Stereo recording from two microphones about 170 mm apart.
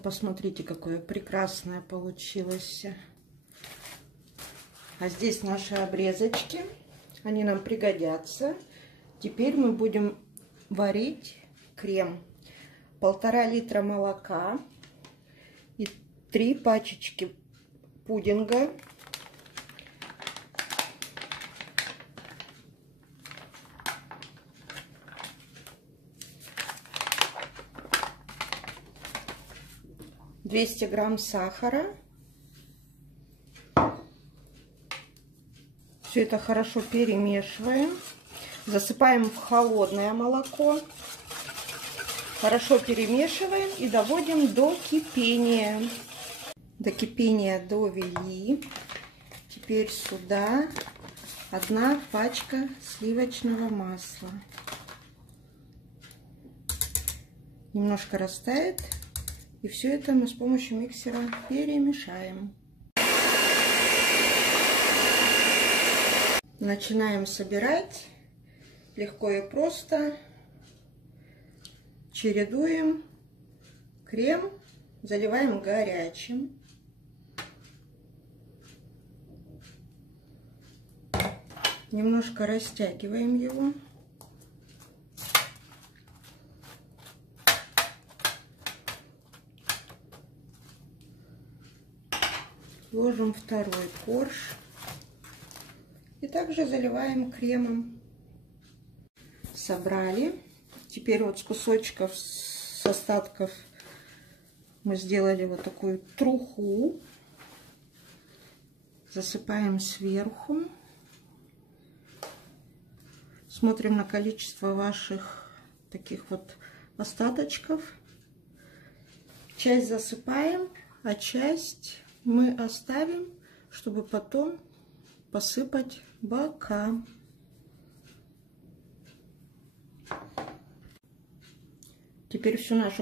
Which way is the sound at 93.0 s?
70° right (ahead or behind).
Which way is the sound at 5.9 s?
75° right (ahead or behind).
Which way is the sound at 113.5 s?
85° right.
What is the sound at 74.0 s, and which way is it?
A woman's voice, 75° right (ahead or behind).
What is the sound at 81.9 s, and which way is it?
Speech, 85° right.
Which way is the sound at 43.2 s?
55° right (ahead or behind).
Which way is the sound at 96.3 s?
75° right (ahead or behind).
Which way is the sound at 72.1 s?
85° right.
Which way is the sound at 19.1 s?
Centre (ahead or behind).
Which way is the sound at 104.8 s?
75° right (ahead or behind).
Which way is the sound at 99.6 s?
75° right (ahead or behind).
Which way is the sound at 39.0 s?
55° right (ahead or behind).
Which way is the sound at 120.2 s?
75° right (ahead or behind).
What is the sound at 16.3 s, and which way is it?
Speech, 65° right (ahead or behind).